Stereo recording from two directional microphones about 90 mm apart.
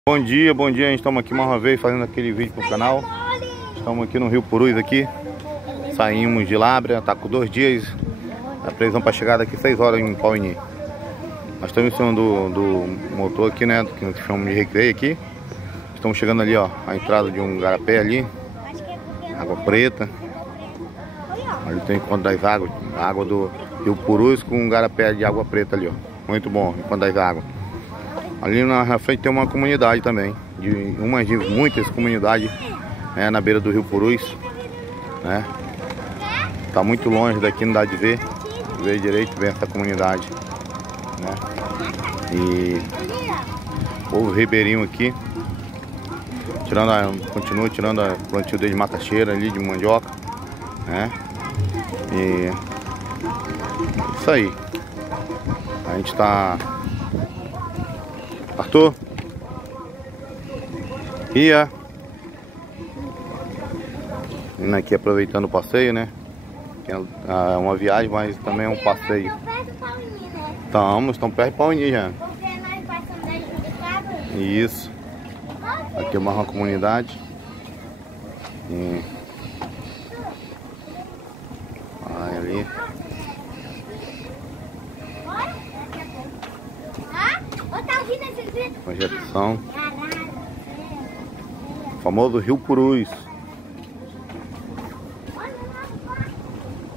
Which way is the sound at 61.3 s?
15° left (ahead or behind).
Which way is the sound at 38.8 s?
Centre (ahead or behind).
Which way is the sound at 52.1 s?
5° right (ahead or behind).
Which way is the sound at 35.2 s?
10° left (ahead or behind).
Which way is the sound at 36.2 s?
Centre (ahead or behind).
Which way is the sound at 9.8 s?
10° left (ahead or behind).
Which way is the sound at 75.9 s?
5° right (ahead or behind).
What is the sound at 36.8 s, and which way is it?
Speech, 15° left (ahead or behind).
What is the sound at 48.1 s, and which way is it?
Speech, 10° right (ahead or behind).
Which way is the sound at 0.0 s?
15° left (ahead or behind).